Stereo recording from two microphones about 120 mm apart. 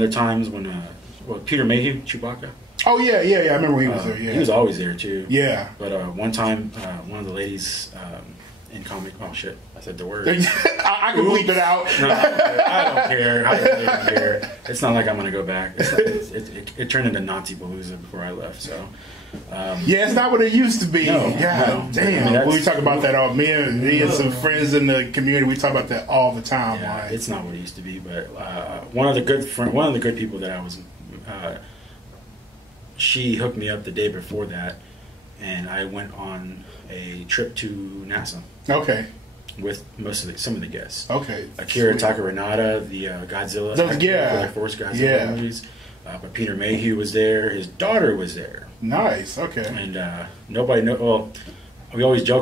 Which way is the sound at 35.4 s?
30° right (ahead or behind).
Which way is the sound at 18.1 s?
30° right (ahead or behind).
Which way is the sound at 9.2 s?
30° right (ahead or behind).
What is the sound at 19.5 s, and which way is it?
Speech, 30° right (ahead or behind).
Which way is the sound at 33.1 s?
25° right (ahead or behind).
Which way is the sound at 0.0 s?
30° right (ahead or behind).